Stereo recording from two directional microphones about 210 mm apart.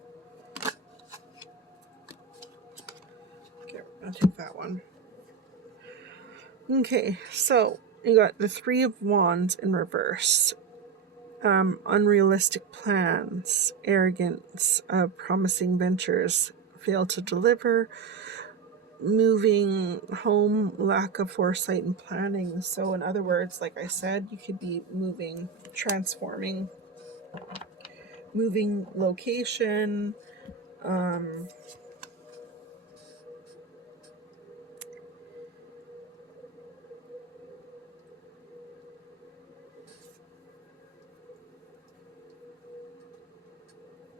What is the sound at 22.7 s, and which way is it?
Speech, 60° right (ahead or behind).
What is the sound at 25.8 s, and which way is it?
Speech, 50° right (ahead or behind).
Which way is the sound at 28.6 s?
50° right (ahead or behind).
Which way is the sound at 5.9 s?
55° right (ahead or behind).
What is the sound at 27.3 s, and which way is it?
Vehicle, 25° right (ahead or behind).